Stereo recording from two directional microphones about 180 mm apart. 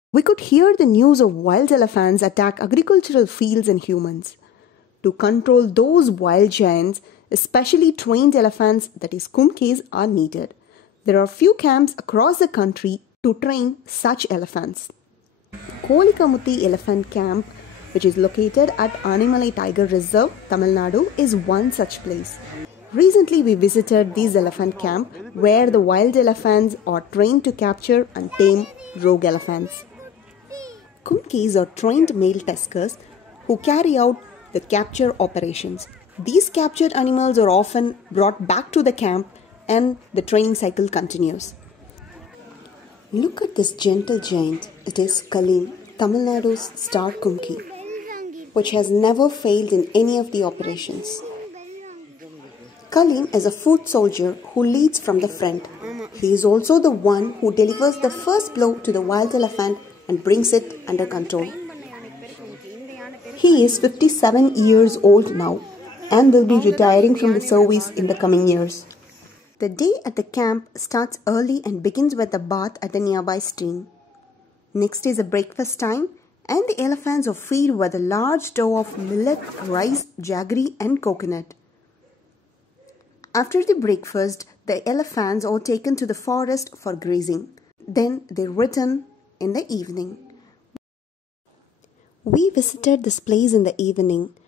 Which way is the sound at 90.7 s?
Centre (ahead or behind).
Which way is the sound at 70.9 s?
20° left (ahead or behind).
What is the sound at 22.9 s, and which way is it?
Speech, 55° left (ahead or behind).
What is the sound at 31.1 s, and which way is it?
A woman's voice, 40° left (ahead or behind).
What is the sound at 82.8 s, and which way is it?
A woman's voice, 15° left (ahead or behind).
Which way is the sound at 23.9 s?
55° left (ahead or behind).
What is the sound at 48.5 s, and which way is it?
Speech, 25° left (ahead or behind).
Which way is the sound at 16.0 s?
60° left (ahead or behind).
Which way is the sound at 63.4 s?
25° left (ahead or behind).